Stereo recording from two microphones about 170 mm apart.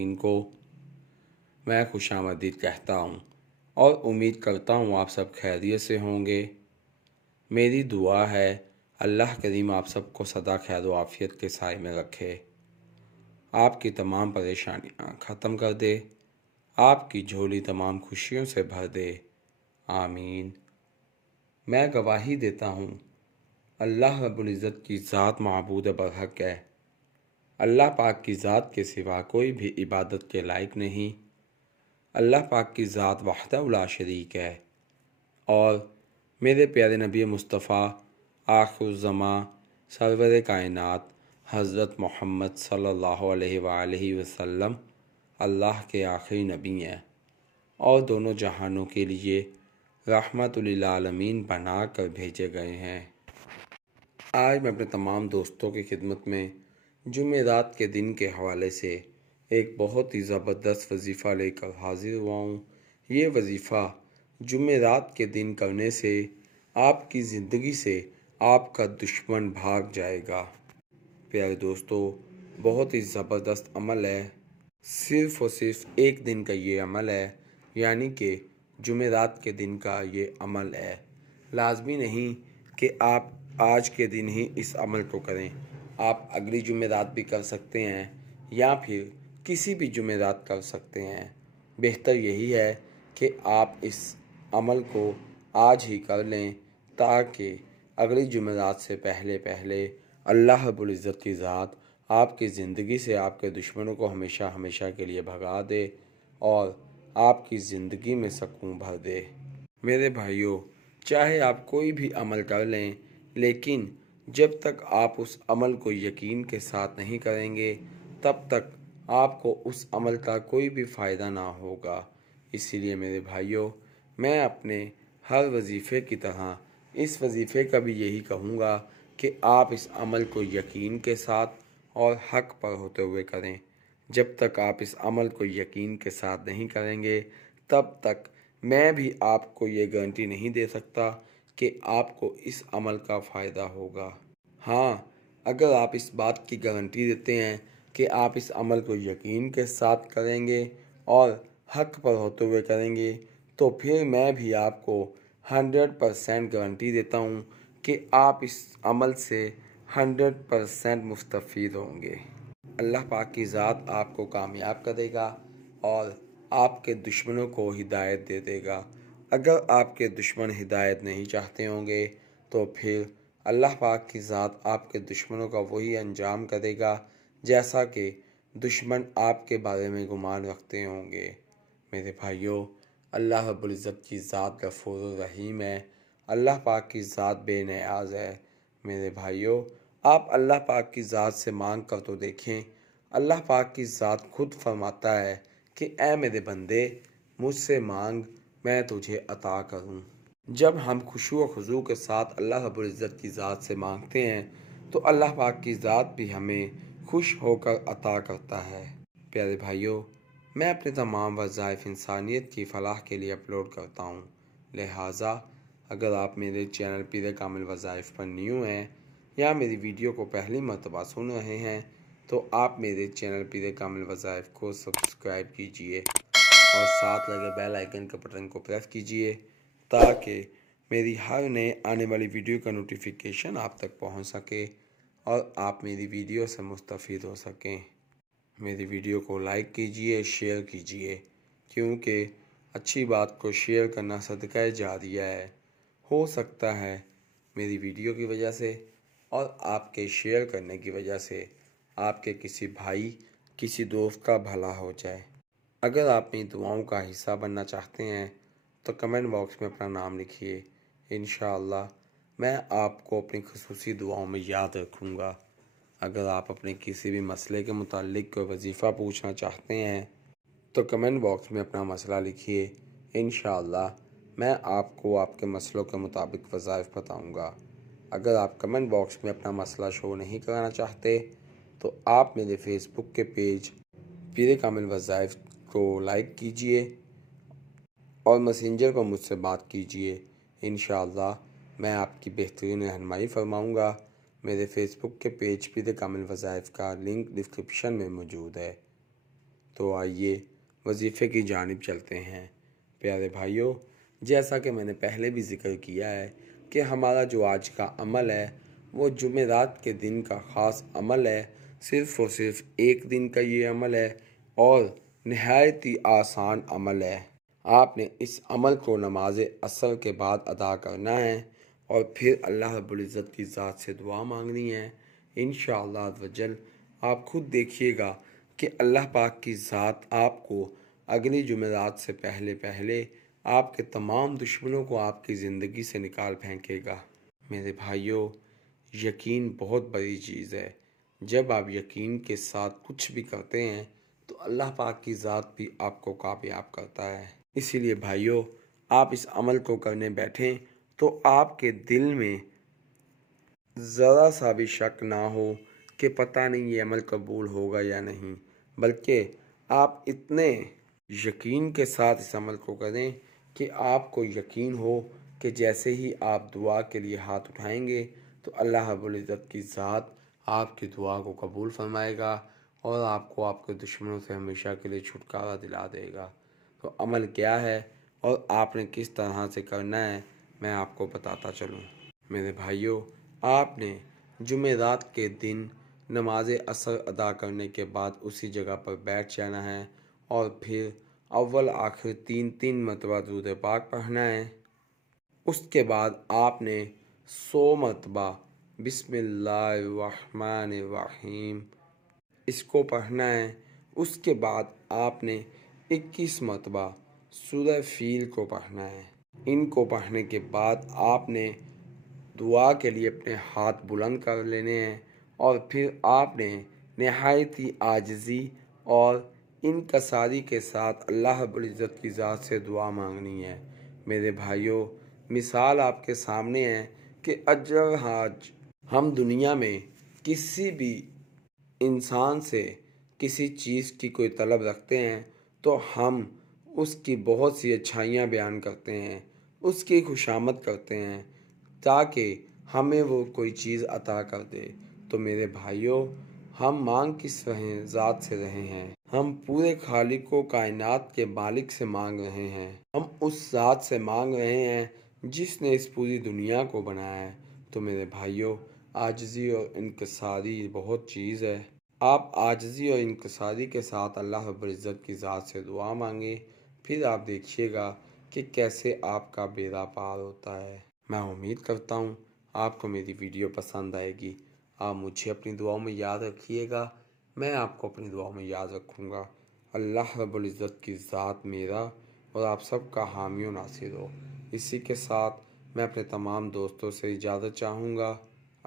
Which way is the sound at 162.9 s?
35° right (ahead or behind).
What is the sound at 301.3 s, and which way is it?
Speech, 50° right (ahead or behind).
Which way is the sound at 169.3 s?
50° right (ahead or behind).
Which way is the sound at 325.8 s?
40° right (ahead or behind).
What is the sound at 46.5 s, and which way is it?
Speech, 55° right (ahead or behind).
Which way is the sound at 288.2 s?
25° right (ahead or behind).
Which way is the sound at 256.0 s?
30° right (ahead or behind).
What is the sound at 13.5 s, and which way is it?
Speech, 65° right (ahead or behind).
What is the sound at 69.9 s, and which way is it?
A man's voice, 50° right (ahead or behind).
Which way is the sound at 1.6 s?
60° right (ahead or behind).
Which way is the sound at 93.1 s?
30° right (ahead or behind).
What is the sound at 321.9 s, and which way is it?
Speech, 55° right (ahead or behind).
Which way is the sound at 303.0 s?
45° right (ahead or behind).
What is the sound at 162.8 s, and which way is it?
Music, 35° right (ahead or behind).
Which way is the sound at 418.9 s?
30° right (ahead or behind).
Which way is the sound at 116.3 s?
30° right (ahead or behind).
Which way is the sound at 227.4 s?
15° right (ahead or behind).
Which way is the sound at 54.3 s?
55° right (ahead or behind).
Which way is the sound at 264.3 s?
40° right (ahead or behind).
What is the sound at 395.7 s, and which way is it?
Speech, 35° right (ahead or behind).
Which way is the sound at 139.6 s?
40° right (ahead or behind).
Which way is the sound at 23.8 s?
70° right (ahead or behind).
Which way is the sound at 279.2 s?
20° right (ahead or behind).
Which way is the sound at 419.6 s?
30° right (ahead or behind).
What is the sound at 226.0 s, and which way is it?
Clang, centre (ahead or behind).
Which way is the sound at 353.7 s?
50° right (ahead or behind).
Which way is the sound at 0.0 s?
60° right (ahead or behind).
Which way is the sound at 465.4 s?
25° right (ahead or behind).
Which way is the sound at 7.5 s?
65° right (ahead or behind).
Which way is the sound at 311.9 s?
65° right (ahead or behind).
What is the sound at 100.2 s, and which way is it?
Speech, 50° right (ahead or behind).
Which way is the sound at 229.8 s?
40° right (ahead or behind).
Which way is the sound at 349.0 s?
40° right (ahead or behind).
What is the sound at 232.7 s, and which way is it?
A man's voice, 40° right (ahead or behind).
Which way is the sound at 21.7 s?
70° right (ahead or behind).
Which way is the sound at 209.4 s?
30° right (ahead or behind).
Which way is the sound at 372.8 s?
25° right (ahead or behind).